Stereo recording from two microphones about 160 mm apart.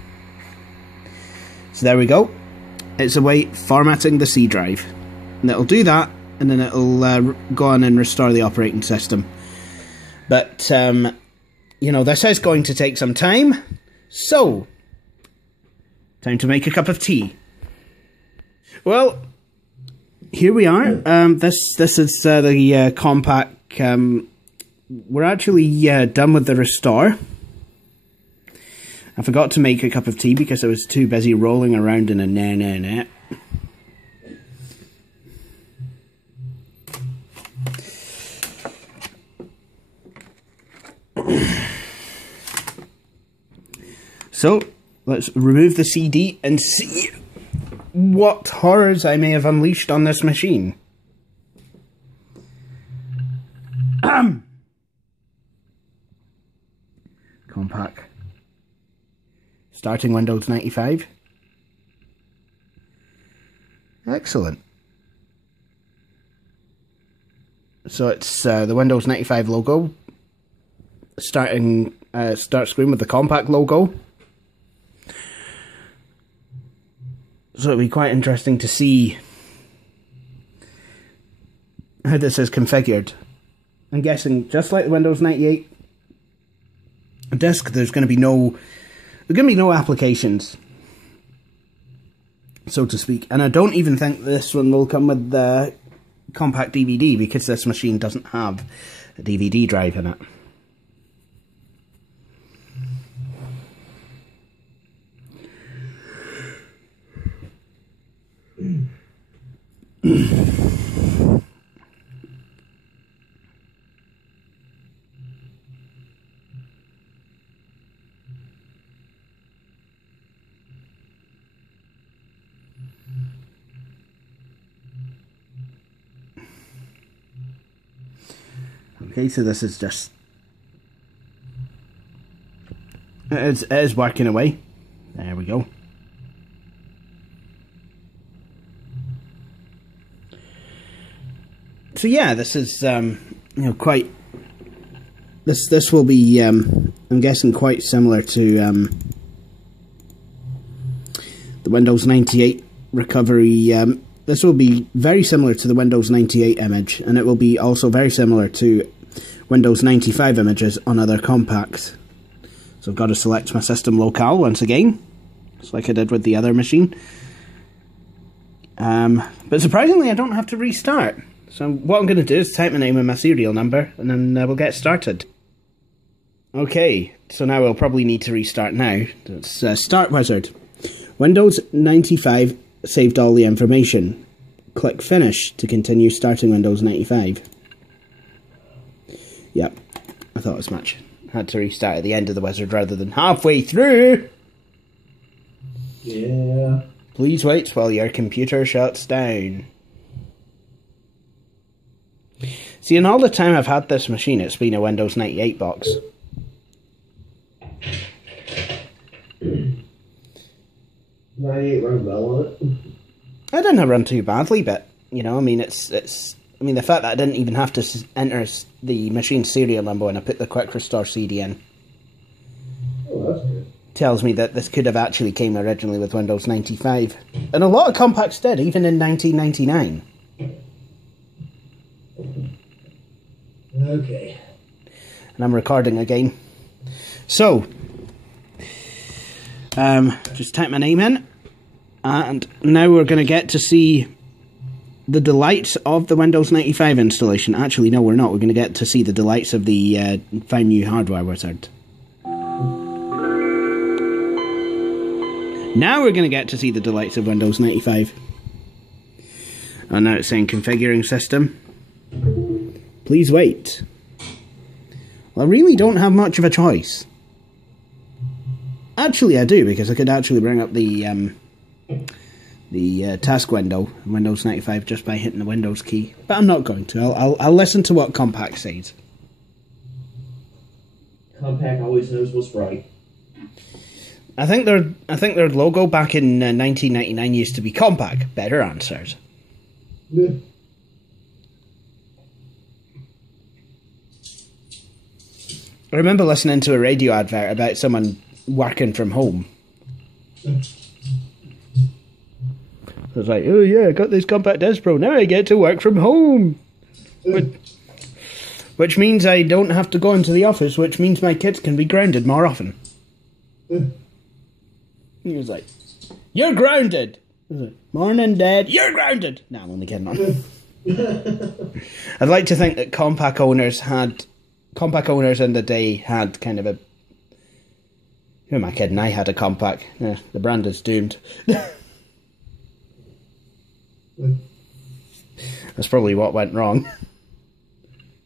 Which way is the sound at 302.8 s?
15° right (ahead or behind).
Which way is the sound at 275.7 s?
20° left (ahead or behind).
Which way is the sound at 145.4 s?
30° left (ahead or behind).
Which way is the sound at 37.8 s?
15° left (ahead or behind).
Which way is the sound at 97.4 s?
Centre (ahead or behind).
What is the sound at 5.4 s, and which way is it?
Speech, 25° left (ahead or behind).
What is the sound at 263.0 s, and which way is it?
Speech, 55° left (ahead or behind).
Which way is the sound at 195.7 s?
35° left (ahead or behind).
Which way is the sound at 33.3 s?
10° left (ahead or behind).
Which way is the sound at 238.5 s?
10° left (ahead or behind).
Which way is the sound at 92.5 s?
25° right (ahead or behind).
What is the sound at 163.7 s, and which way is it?
Speech, centre (ahead or behind).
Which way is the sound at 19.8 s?
10° left (ahead or behind).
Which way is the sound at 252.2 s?
40° right (ahead or behind).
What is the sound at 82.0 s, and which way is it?
Speech, 10° right (ahead or behind).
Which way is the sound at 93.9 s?
25° left (ahead or behind).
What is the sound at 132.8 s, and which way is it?
Speech, 10° right (ahead or behind).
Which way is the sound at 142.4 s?
5° left (ahead or behind).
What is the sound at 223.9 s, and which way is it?
Speech, 15° left (ahead or behind).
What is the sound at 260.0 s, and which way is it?
Speech, 10° left (ahead or behind).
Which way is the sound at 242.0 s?
Centre (ahead or behind).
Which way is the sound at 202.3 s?
10° left (ahead or behind).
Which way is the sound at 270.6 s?
25° left (ahead or behind).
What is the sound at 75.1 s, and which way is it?
Sniff, 30° right (ahead or behind).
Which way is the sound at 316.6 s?
35° left (ahead or behind).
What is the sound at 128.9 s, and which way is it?
Speech, 20° right (ahead or behind).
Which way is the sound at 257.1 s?
15° left (ahead or behind).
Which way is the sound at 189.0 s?
35° left (ahead or behind).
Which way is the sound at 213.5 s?
20° left (ahead or behind).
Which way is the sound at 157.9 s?
25° left (ahead or behind).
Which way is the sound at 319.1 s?
40° left (ahead or behind).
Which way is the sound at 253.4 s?
Centre (ahead or behind).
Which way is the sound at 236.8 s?
25° left (ahead or behind).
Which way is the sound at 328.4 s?
20° left (ahead or behind).